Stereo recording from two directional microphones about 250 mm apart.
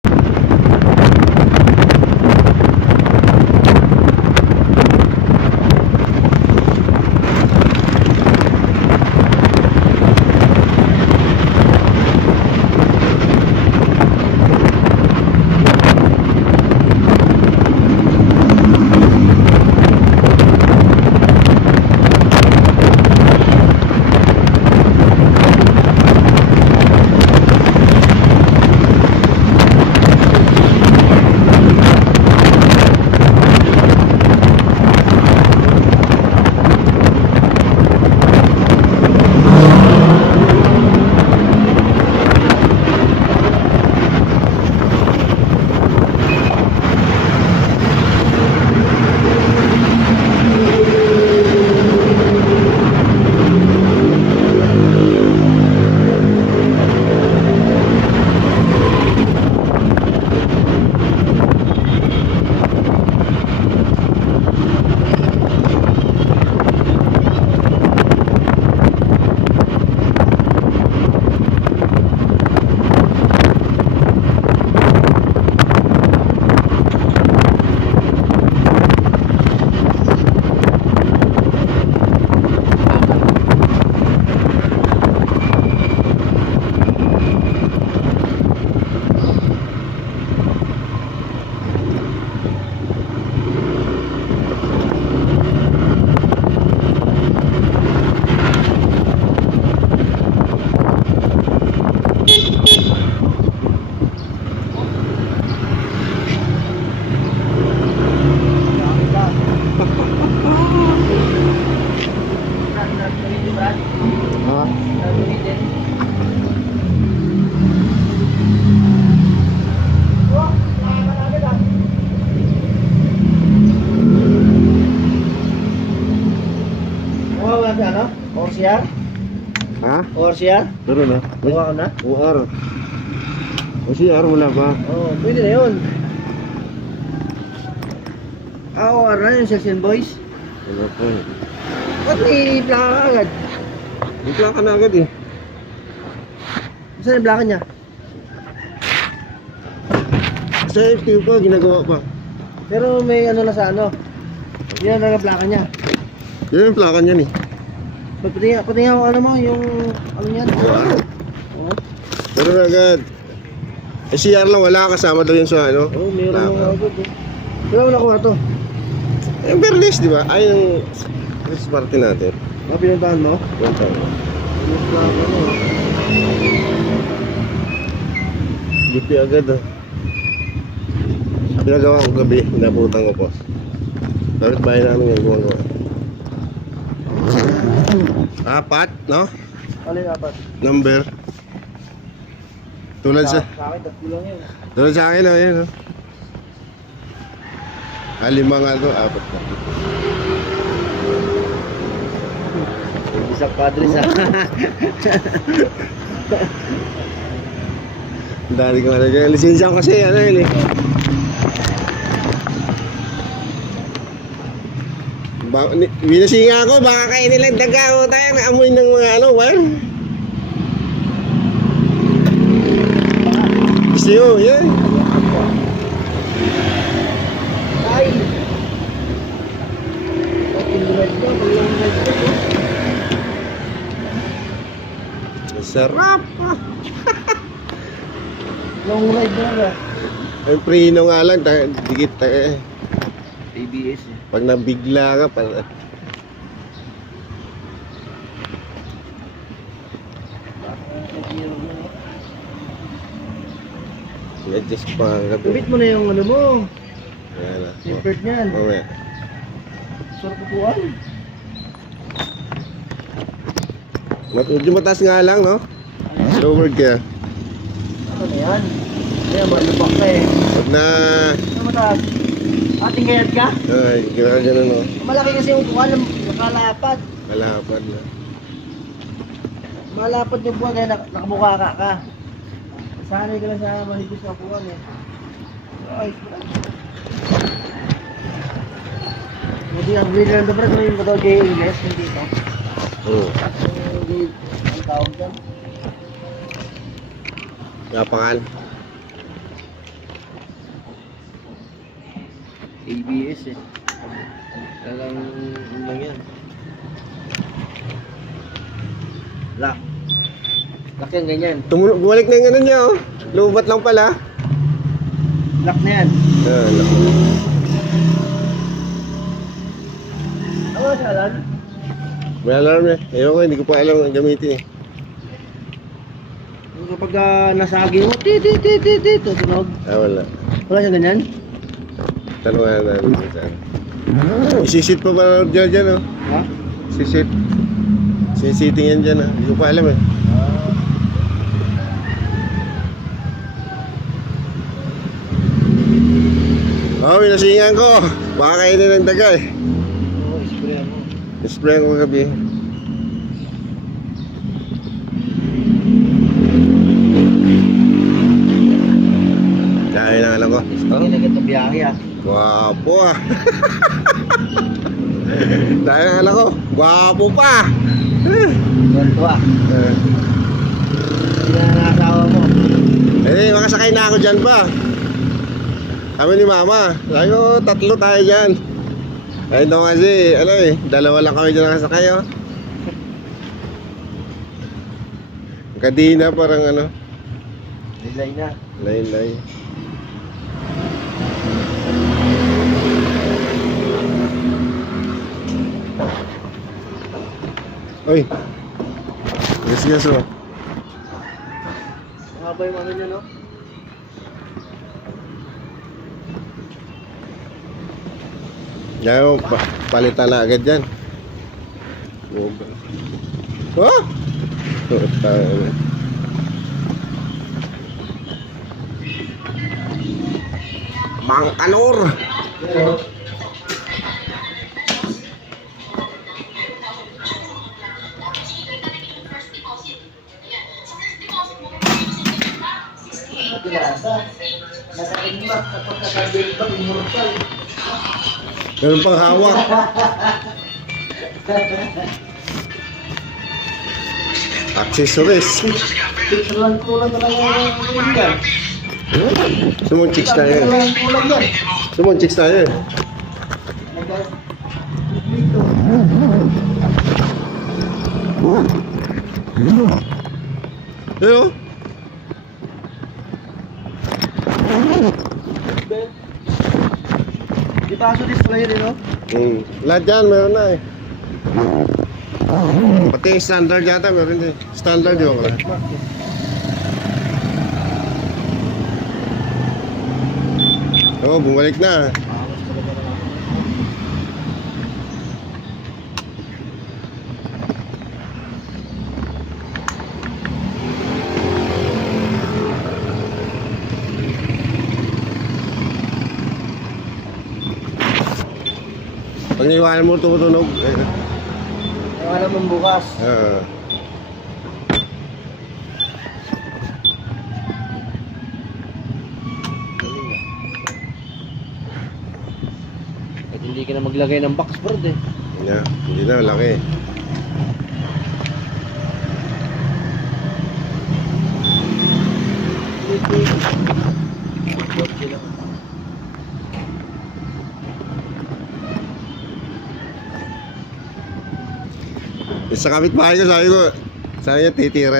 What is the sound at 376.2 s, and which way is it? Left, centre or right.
Speech, left.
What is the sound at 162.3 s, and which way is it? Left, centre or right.
Speech, left.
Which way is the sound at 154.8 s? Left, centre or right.
Left.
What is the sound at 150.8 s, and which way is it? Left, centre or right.
Speech, left.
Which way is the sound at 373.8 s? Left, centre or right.
Left.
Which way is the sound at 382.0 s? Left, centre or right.
Left.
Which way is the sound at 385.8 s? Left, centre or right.
Left.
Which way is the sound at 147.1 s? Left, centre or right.
Left.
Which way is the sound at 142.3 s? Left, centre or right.
Left.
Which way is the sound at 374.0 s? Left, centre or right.
Left.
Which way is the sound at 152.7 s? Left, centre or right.
Centre.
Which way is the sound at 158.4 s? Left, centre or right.
Left.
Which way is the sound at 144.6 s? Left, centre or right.
Left.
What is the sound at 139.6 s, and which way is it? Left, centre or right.
Speech, left.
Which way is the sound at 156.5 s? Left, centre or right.
Left.